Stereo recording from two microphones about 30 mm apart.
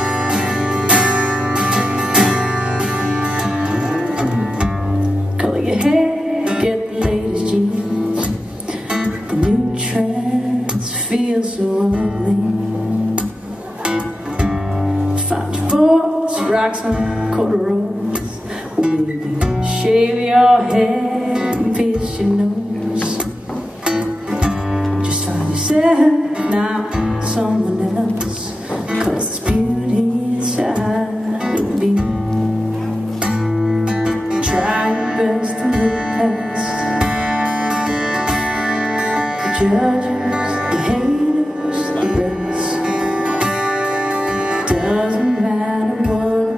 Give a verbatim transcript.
Color your hair, get the latest jeans. The new trends feel so ugly. Find your voice, rock some corduroys. Maybe shave your head and pierce your nose. Just find yourself, not someone else, 'cause it's beauty inside of you. Try your best to look past the judges, the haters, the rest. Doesn't matter what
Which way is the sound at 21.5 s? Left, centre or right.
Right.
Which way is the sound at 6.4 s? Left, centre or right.
Right.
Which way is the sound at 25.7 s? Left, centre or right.
Right.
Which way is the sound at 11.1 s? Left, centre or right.
Right.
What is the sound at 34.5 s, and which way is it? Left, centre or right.
Music, right.